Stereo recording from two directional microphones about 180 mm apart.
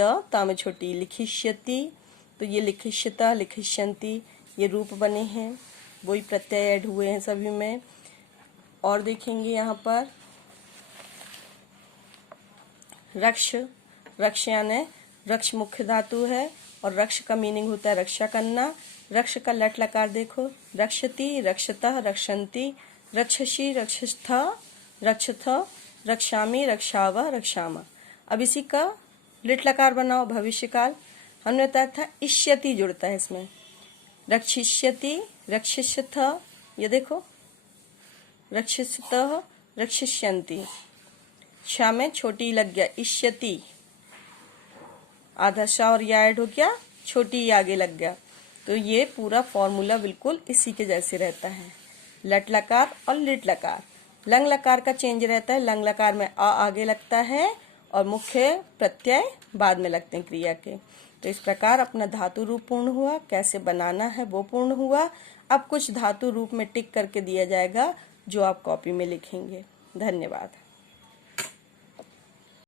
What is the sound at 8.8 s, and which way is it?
Speech, 30° left (ahead or behind).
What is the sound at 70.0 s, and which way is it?
A woman's voice, 30° left (ahead or behind).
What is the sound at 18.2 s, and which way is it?
Speech, 30° left (ahead or behind).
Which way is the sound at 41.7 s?
30° left (ahead or behind).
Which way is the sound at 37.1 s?
30° left (ahead or behind).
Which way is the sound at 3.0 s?
25° left (ahead or behind).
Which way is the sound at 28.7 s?
30° left (ahead or behind).